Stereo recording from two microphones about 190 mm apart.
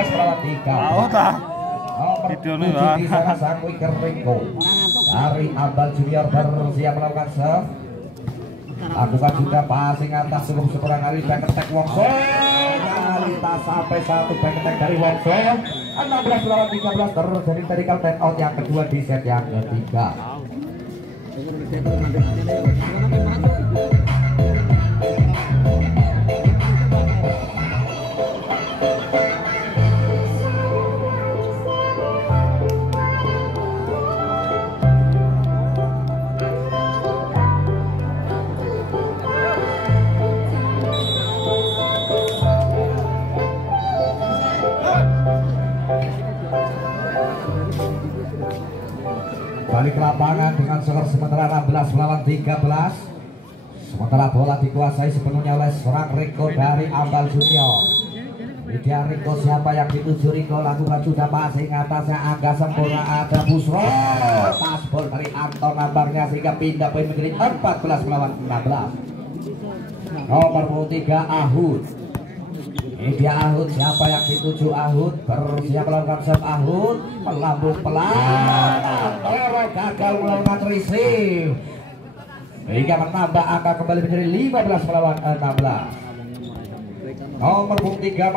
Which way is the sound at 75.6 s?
30° right (ahead or behind).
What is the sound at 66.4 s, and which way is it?
A man's voice, 30° right (ahead or behind).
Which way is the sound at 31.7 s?
30° right (ahead or behind).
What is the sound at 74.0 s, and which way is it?
Speech, 15° right (ahead or behind).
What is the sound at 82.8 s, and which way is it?
A man's voice, 30° right (ahead or behind).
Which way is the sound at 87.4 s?
35° right (ahead or behind).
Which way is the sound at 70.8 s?
30° right (ahead or behind).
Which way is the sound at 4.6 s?
55° right (ahead or behind).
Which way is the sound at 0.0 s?
30° right (ahead or behind).